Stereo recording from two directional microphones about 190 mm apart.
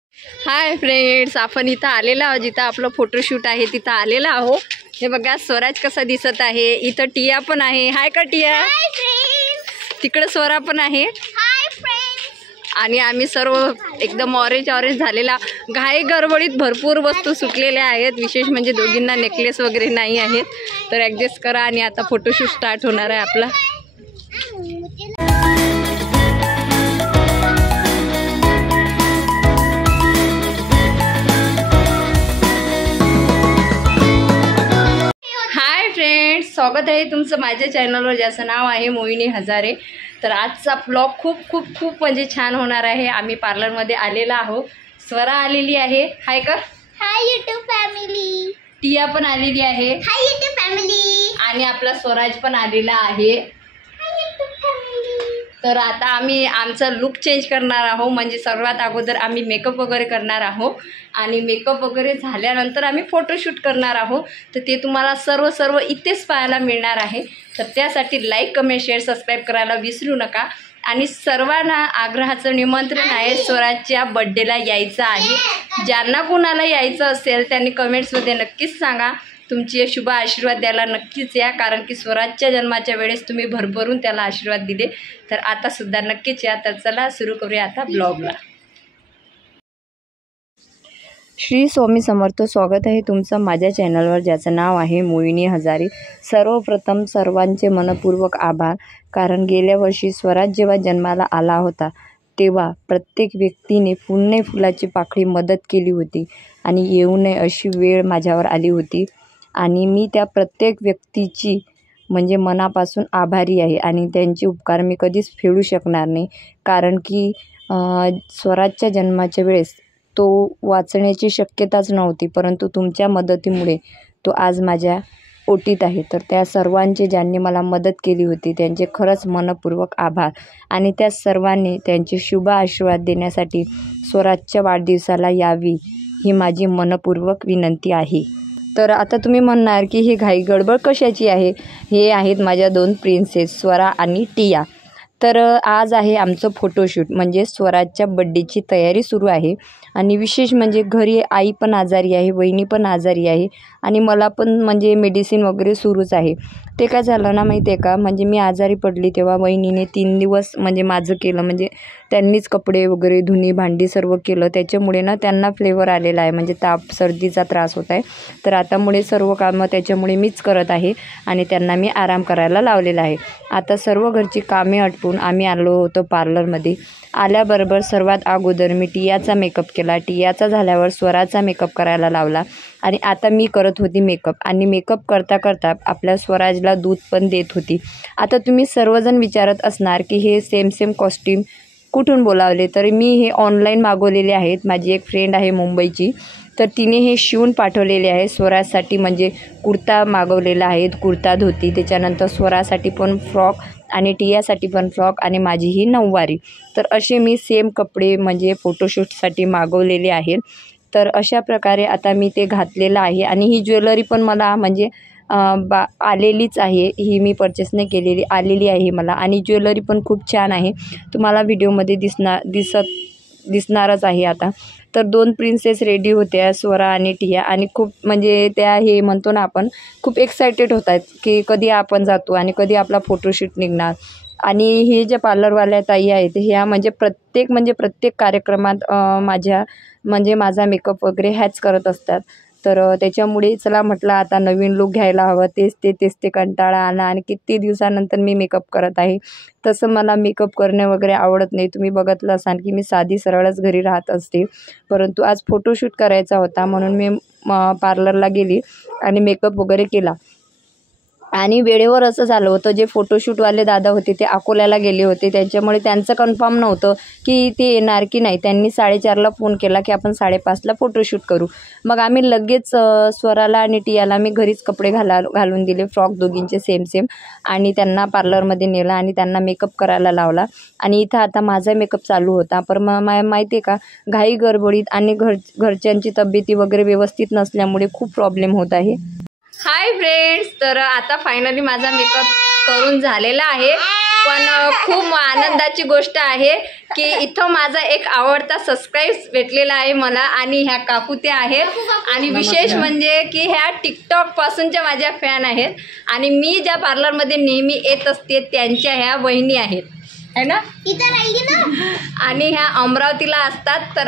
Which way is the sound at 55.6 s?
25° right (ahead or behind).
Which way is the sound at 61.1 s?
15° right (ahead or behind).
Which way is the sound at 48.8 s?
15° right (ahead or behind).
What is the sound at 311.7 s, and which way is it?
A woman's voice, 10° right (ahead or behind).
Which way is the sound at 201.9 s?
15° left (ahead or behind).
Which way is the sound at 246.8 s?
10° left (ahead or behind).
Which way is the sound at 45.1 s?
10° right (ahead or behind).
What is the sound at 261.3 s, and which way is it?
Speech, 10° left (ahead or behind).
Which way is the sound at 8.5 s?
10° right (ahead or behind).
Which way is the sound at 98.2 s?
5° left (ahead or behind).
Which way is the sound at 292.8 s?
Centre (ahead or behind).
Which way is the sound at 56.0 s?
5° right (ahead or behind).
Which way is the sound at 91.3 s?
10° right (ahead or behind).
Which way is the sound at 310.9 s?
65° left (ahead or behind).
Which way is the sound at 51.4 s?
25° right (ahead or behind).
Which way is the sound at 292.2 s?
10° left (ahead or behind).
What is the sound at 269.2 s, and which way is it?
A woman's voice, 10° left (ahead or behind).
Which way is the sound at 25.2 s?
Centre (ahead or behind).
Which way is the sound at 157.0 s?
Centre (ahead or behind).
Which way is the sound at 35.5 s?
Centre (ahead or behind).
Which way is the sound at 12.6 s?
25° left (ahead or behind).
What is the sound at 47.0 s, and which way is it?
A child's voice, 10° left (ahead or behind).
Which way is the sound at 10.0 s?
25° left (ahead or behind).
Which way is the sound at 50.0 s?
15° left (ahead or behind).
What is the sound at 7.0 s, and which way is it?
A woman's voice, 25° left (ahead or behind).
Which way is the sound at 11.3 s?
5° right (ahead or behind).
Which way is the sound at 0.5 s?
5° right (ahead or behind).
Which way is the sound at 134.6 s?
10° left (ahead or behind).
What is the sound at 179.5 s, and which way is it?
Speech, 5° left (ahead or behind).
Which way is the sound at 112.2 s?
10° left (ahead or behind).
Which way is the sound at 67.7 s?
5° right (ahead or behind).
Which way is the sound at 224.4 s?
10° left (ahead or behind).